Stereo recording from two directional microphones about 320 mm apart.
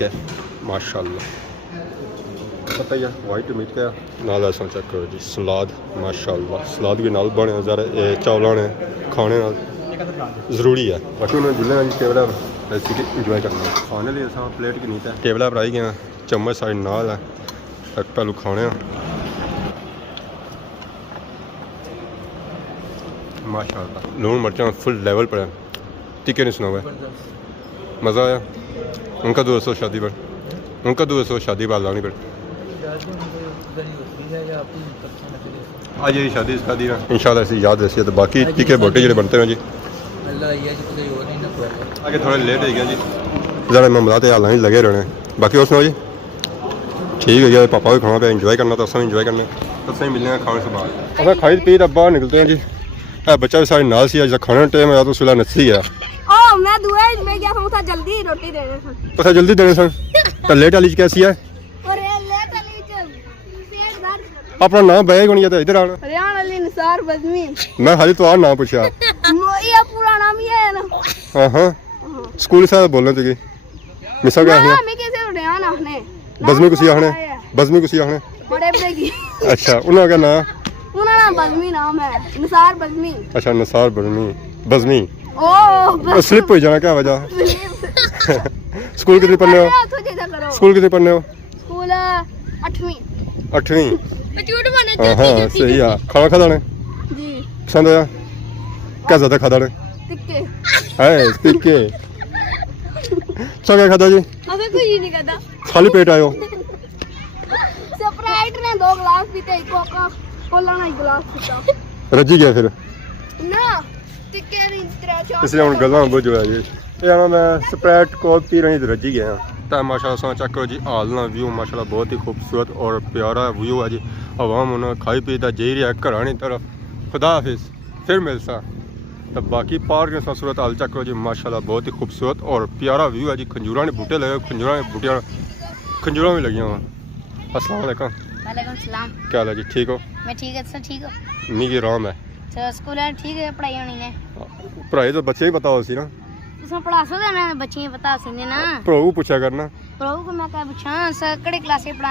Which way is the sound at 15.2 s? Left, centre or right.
Centre.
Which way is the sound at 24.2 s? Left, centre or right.
Centre.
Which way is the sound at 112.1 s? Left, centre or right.
Centre.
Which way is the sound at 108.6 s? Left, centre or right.
Right.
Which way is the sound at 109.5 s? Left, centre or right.
Right.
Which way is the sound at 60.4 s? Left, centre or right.
Centre.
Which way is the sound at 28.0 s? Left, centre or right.
Centre.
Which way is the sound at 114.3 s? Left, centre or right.
Right.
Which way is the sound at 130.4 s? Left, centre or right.
Centre.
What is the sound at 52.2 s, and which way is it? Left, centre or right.
Speech, right.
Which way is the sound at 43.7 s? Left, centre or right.
Centre.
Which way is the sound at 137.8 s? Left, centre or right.
Centre.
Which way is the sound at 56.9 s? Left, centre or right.
Centre.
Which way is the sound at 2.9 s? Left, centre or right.
Centre.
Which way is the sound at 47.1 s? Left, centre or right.
Centre.